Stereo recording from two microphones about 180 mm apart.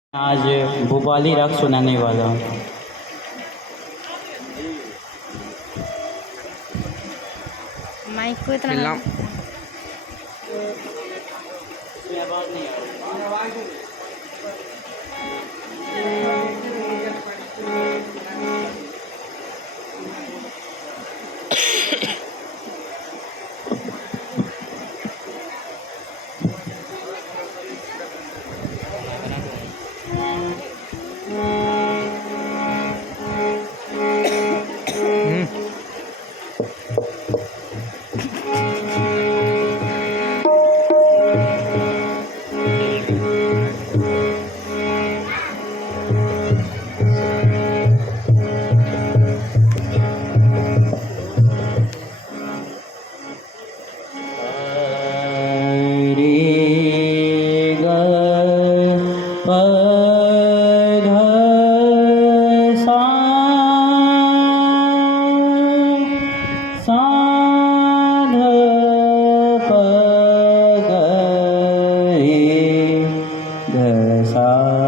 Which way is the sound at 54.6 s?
35° left (ahead or behind).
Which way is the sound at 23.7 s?
40° left (ahead or behind).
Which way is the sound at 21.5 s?
45° right (ahead or behind).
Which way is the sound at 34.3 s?
35° left (ahead or behind).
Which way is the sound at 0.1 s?
30° left (ahead or behind).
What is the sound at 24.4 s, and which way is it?
Vehicle, 35° left (ahead or behind).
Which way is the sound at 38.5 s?
35° left (ahead or behind).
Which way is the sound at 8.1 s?
70° left (ahead or behind).